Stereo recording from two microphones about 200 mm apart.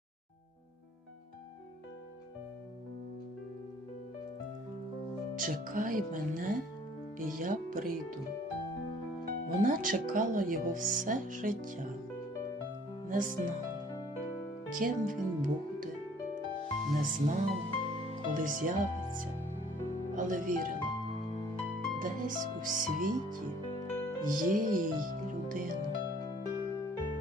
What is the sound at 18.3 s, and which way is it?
Speech, 40° right (ahead or behind).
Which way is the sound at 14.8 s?
45° right (ahead or behind).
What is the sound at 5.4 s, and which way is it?
Speech, 40° right (ahead or behind).